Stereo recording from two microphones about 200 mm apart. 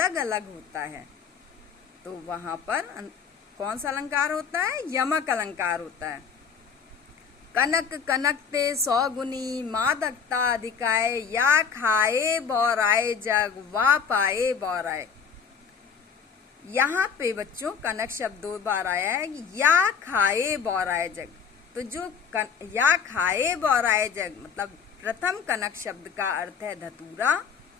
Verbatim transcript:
अलग अलग होता है, तो वहां पर कौन सा अलंकार होता है? यमक अलंकार होता है। कनक कनकते सौगुनी मादकता अधिकाए, या खाए बौराए जग वा पाए बौराए। यहाँ पे बच्चों कनक शब्द दो बार आया है, या खाए बौराए जग। तो जो कन, या खाए बौराए जग मतलब प्रथम कनक शब्द का अर्थ है धतूरा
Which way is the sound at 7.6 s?
15° right (ahead or behind).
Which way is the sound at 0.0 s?
15° right (ahead or behind).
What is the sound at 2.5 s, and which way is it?
Speech, 10° right (ahead or behind).